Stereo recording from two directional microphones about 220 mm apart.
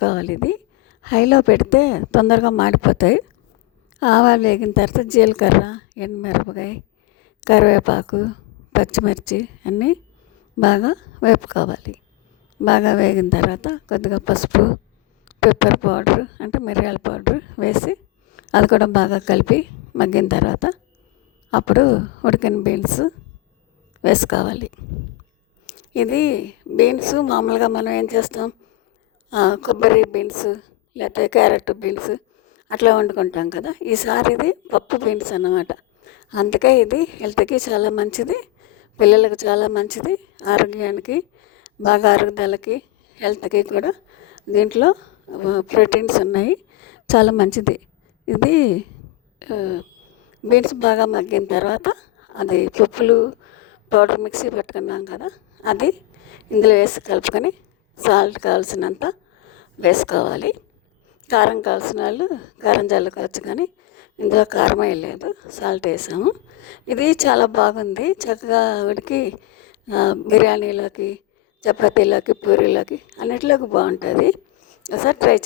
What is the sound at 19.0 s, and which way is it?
A woman's voice, 45° left (ahead or behind).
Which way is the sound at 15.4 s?
45° left (ahead or behind).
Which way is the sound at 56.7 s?
45° left (ahead or behind).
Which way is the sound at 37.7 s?
45° left (ahead or behind).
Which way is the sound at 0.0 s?
45° left (ahead or behind).